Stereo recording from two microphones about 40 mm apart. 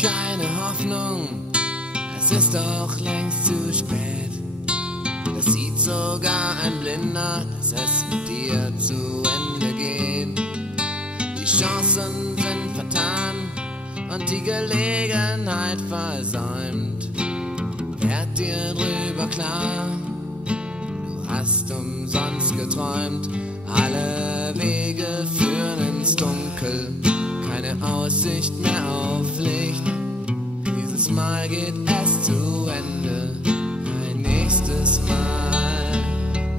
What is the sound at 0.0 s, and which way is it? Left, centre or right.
Music, right.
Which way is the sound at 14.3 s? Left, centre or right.
Right.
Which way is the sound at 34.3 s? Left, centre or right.
Right.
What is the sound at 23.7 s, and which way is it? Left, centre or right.
Music, right.